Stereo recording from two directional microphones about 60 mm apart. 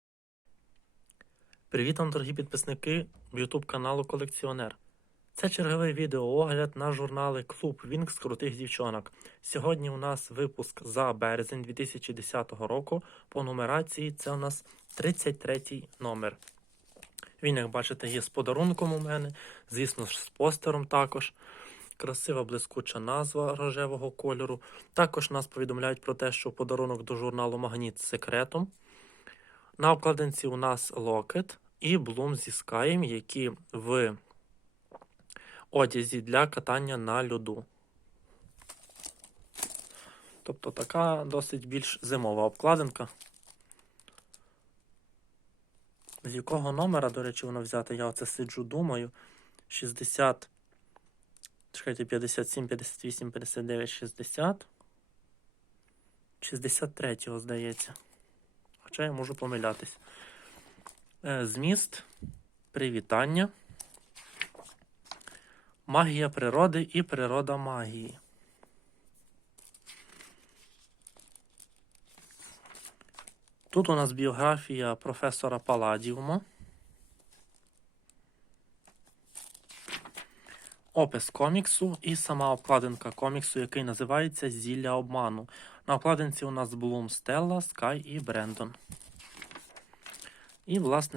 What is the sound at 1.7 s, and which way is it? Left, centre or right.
Speech, left.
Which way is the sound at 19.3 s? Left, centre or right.
Left.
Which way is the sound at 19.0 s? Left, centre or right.
Centre.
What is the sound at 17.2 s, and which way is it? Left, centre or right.
Speech, left.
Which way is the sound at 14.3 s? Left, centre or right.
Left.